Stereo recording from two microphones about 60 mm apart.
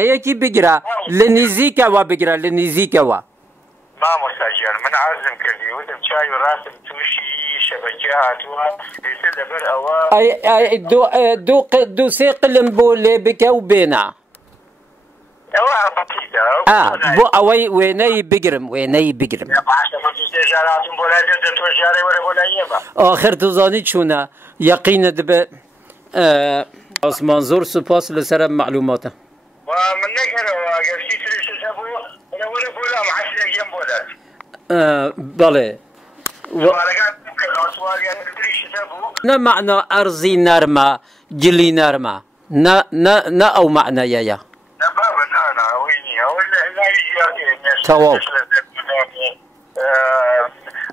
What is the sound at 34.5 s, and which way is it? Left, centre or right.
A man's voice, centre.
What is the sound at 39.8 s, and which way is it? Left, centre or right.
A man's voice, centre.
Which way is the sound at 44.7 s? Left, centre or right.
Left.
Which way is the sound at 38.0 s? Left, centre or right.
Left.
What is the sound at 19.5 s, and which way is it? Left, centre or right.
Speech, left.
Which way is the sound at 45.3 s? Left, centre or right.
Left.